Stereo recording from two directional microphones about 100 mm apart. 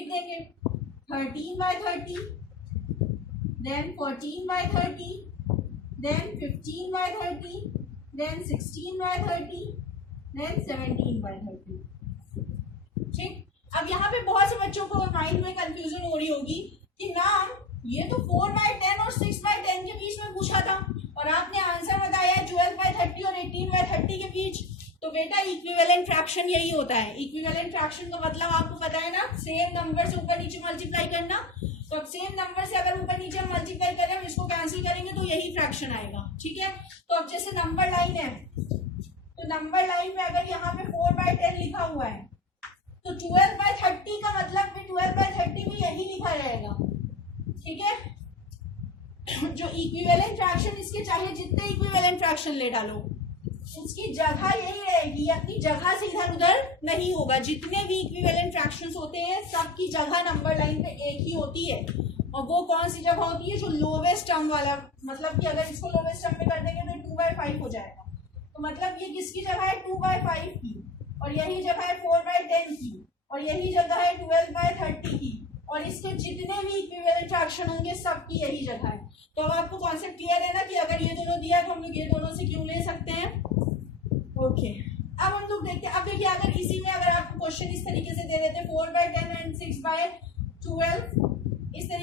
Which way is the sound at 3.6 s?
40° left (ahead or behind).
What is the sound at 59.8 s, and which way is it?
A woman's voice, 55° left (ahead or behind).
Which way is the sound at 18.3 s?
65° left (ahead or behind).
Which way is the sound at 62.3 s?
70° left (ahead or behind).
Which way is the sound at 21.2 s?
80° left.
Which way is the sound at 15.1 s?
55° left (ahead or behind).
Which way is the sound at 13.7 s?
90° left.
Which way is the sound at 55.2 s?
35° left (ahead or behind).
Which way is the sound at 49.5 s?
55° left (ahead or behind).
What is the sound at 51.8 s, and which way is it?
A woman's voice, 60° left (ahead or behind).